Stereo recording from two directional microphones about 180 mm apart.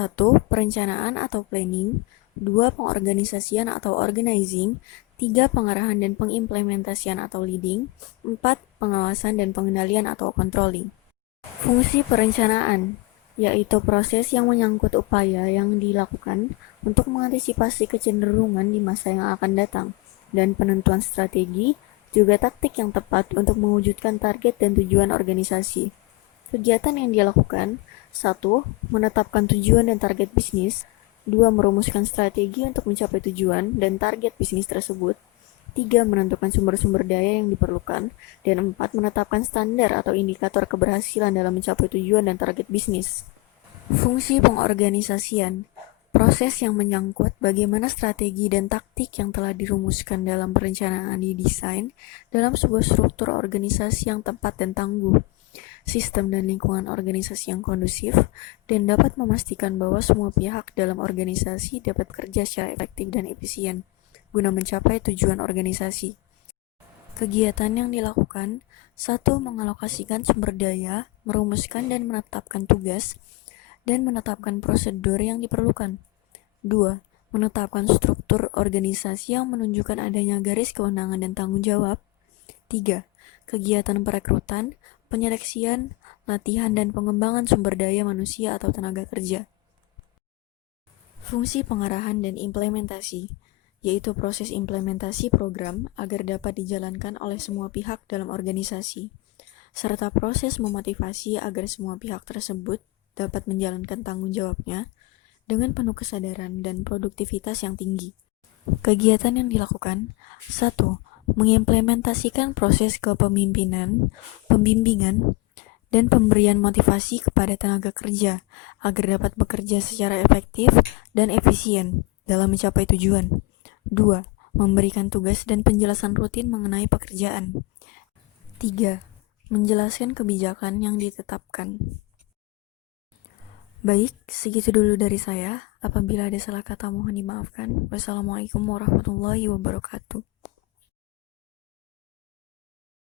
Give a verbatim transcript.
Satu, perencanaan atau planning. Dua, pengorganisasian atau organizing. Tiga, pengarahan dan pengimplementasian atau leading. Empat, pengawasan dan pengendalian atau controlling. Fungsi perencanaan yaitu proses yang menyangkut upaya yang dilakukan untuk mengantisipasi kecenderungan di masa yang akan datang, dan penentuan strategi juga taktik yang tepat untuk mewujudkan target dan tujuan organisasi. Kegiatan yang dilakukan: satu. Menetapkan tujuan dan target bisnis. Dua. Merumuskan strategi untuk mencapai tujuan dan target bisnis tersebut. Tiga. Menentukan sumber-sumber daya yang diperlukan. Dan empat. Menetapkan standar atau indikator keberhasilan dalam mencapai tujuan dan target bisnis. Fungsi pengorganisasian: proses yang menyangkut bagaimana strategi dan taktik yang telah dirumuskan dalam perencanaan didesain dalam sebuah struktur organisasi yang tepat dan tangguh, sistem dan lingkungan organisasi yang kondusif, dan dapat memastikan bahwa semua pihak dalam organisasi dapat bekerja secara efektif dan efisien guna mencapai tujuan organisasi. Kegiatan yang dilakukan: satu. Mengalokasikan sumber daya, merumuskan dan menetapkan tugas, dan menetapkan prosedur yang diperlukan. Dua. Menetapkan struktur organisasi yang menunjukkan adanya garis kewenangan dan tanggung jawab. Tiga. Kegiatan perekrutan, penyeleksian, latihan, dan pengembangan sumber daya manusia atau tenaga kerja. Fungsi pengarahan dan implementasi, yaitu proses implementasi program agar dapat dijalankan oleh semua pihak dalam organisasi, serta proses memotivasi agar semua pihak tersebut dapat menjalankan tanggung jawabnya dengan penuh kesadaran dan produktivitas yang tinggi. Kegiatan yang dilakukan: satu. Mengimplementasikan proses kepemimpinan, pembimbingan, dan pemberian motivasi kepada tenaga kerja agar dapat bekerja secara efektif dan efisien dalam mencapai tujuan. Dua. Memberikan tugas dan penjelasan rutin mengenai pekerjaan. Tiga. Menjelaskan kebijakan yang ditetapkan. Baik, segitu dulu dari saya. Apabila ada salah kata mohon dimaafkan. Wassalamualaikum warahmatullahi wabarakatuh.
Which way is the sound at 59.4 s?
55° left (ahead or behind).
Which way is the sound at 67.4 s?
45° left (ahead or behind).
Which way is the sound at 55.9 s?
55° left (ahead or behind).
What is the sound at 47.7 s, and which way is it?
Speech, 55° left (ahead or behind).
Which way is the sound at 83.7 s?
45° left (ahead or behind).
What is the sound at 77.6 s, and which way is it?
Speech, 45° left (ahead or behind).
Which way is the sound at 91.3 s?
40° left (ahead or behind).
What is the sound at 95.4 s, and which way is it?
Speech, 40° left (ahead or behind).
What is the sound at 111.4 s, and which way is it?
Speech, 55° left (ahead or behind).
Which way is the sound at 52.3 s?
50° left (ahead or behind).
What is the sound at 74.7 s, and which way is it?
Speech, 45° left (ahead or behind).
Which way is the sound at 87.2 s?
45° left (ahead or behind).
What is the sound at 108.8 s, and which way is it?
Speech, 55° left (ahead or behind).